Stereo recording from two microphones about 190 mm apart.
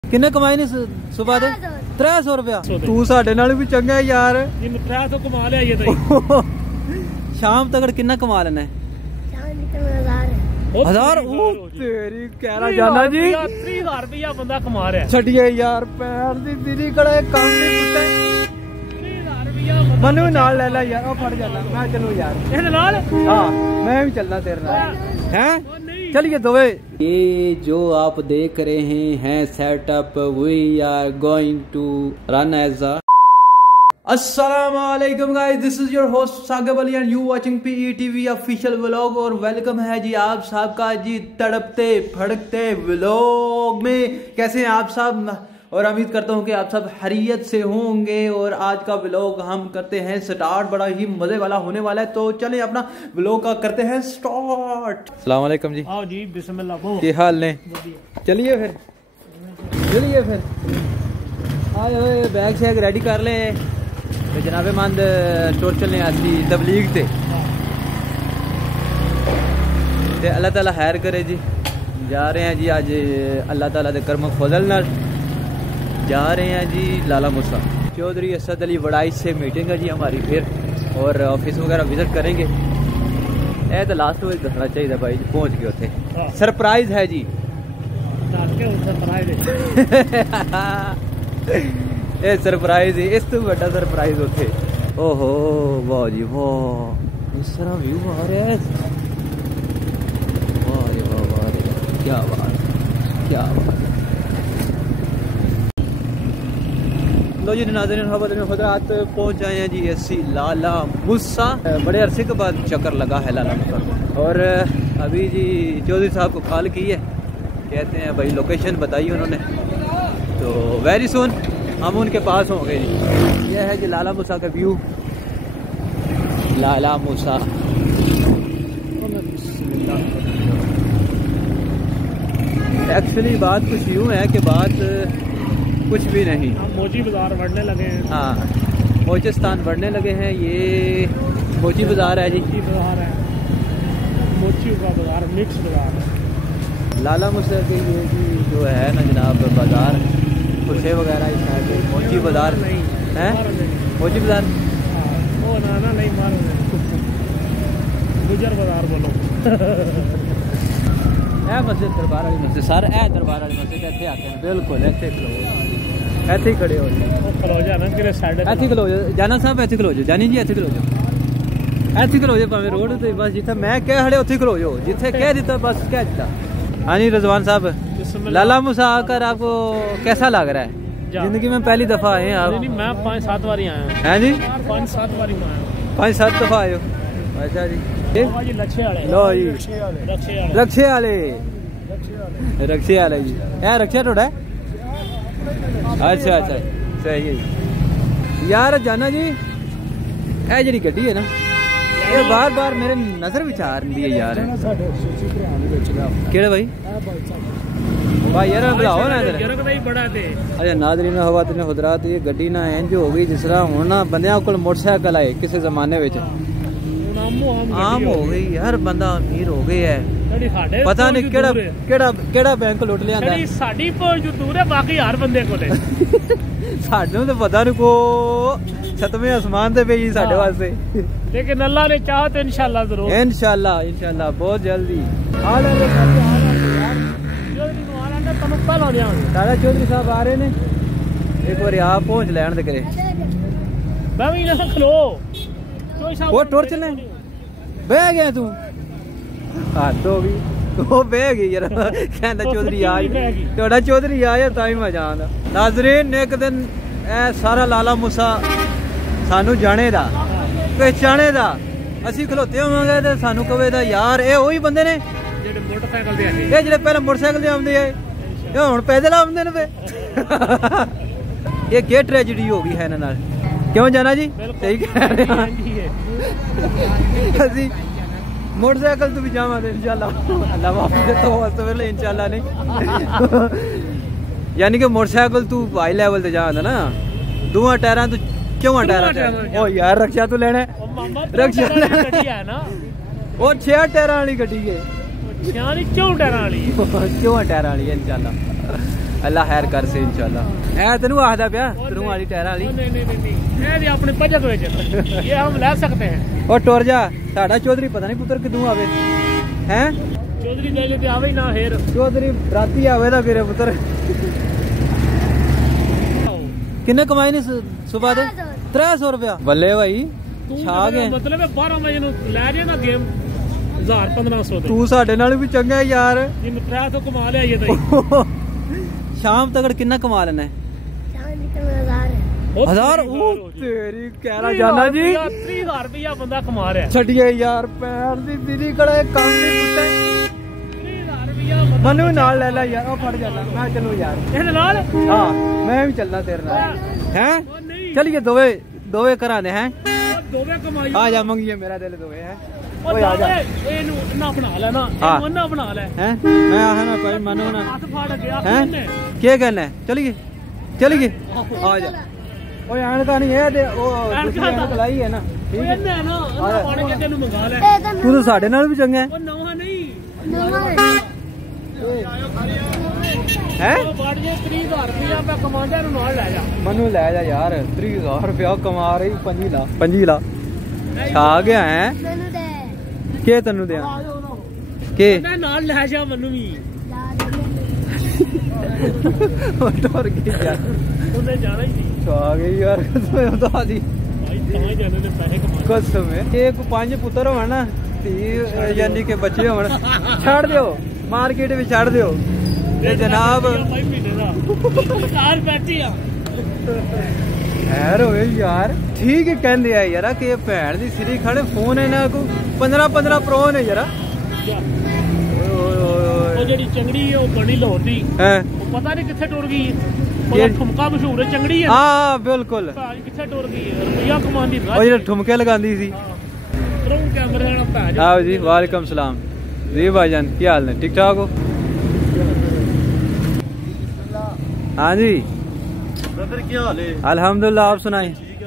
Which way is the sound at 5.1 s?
60° left (ahead or behind).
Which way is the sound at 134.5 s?
5° right (ahead or behind).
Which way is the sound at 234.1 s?
Centre (ahead or behind).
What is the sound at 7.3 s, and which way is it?
Speech, 25° right (ahead or behind).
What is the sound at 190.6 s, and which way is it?
Speech, 15° right (ahead or behind).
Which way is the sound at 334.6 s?
10° right (ahead or behind).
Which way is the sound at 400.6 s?
10° right (ahead or behind).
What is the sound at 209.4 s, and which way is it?
Speech, 65° right (ahead or behind).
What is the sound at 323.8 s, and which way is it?
Speech, 55° left (ahead or behind).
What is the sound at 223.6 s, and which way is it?
Speech, 5° left (ahead or behind).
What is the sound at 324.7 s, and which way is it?
Speech, centre (ahead or behind).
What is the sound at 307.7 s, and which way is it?
Speech, 15° left (ahead or behind).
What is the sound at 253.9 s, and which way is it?
Speech, 5° right (ahead or behind).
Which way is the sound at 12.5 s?
15° right (ahead or behind).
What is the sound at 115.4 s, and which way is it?
Speech, 5° left (ahead or behind).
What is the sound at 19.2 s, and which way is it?
Vehicle, 60° right (ahead or behind).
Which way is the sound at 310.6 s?
35° right (ahead or behind).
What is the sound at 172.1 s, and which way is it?
Speech, 65° right (ahead or behind).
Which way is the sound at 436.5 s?
5° right (ahead or behind).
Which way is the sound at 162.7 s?
35° right (ahead or behind).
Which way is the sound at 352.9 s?
5° left (ahead or behind).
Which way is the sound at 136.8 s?
50° left (ahead or behind).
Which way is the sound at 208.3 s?
Centre (ahead or behind).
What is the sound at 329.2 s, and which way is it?
Speech, 30° right (ahead or behind).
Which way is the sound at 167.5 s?
50° left (ahead or behind).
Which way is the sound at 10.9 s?
45° right (ahead or behind).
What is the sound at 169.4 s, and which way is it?
Speech, 50° right (ahead or behind).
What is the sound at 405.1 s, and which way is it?
Speech, 45° right (ahead or behind).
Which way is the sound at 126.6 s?
30° right (ahead or behind).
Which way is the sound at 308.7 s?
40° right (ahead or behind).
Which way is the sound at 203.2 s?
20° right (ahead or behind).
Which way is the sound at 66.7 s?
5° left (ahead or behind).